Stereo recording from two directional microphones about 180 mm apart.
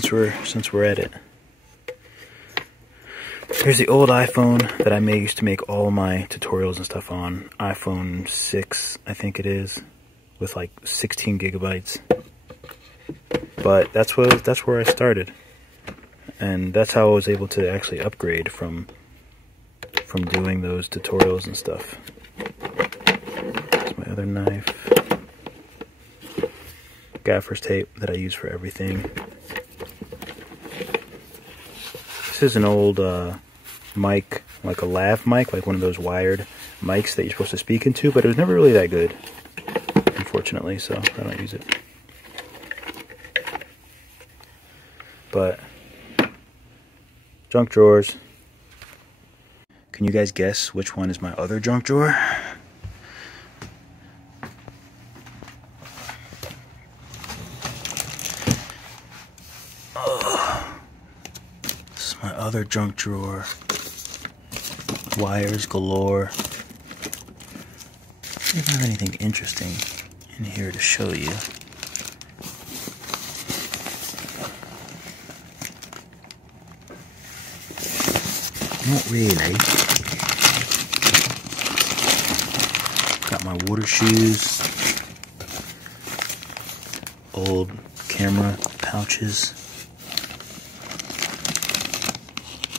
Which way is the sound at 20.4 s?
10° right (ahead or behind).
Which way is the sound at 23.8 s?
10° right (ahead or behind).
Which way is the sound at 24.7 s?
15° right (ahead or behind).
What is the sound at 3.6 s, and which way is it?
Speech, 10° right (ahead or behind).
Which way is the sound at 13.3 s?
15° right (ahead or behind).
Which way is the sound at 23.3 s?
20° right (ahead or behind).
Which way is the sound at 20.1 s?
10° left (ahead or behind).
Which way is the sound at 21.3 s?
10° right (ahead or behind).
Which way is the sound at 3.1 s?
10° right (ahead or behind).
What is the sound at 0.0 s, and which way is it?
Speech, centre (ahead or behind).